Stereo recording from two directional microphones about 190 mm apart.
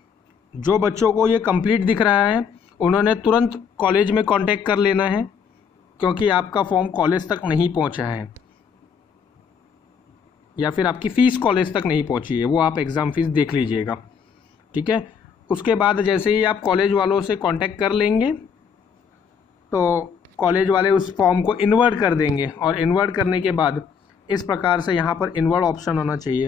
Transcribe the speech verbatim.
जो बच्चों को ये कंप्लीट दिख रहा है उन्होंने तुरंत कॉलेज में कांटेक्ट कर लेना है, क्योंकि आपका फॉर्म कॉलेज तक नहीं पहुंचा है या फिर आपकी फ़ीस कॉलेज तक नहीं पहुंची है, वो आप एग्ज़ाम फ़ीस देख लीजिएगा, ठीक है। उसके बाद जैसे ही आप कॉलेज वालों से कांटेक्ट कर लेंगे तो कॉलेज वाले उस फॉर्म को इन्वर्ट कर देंगे, और इन्वर्ट करने के बाद इस प्रकार से यहाँ पर इन्वर्ट ऑप्शन होना चाहिए।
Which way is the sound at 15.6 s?
5° right (ahead or behind).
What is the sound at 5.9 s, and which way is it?
Speech, 25° left (ahead or behind).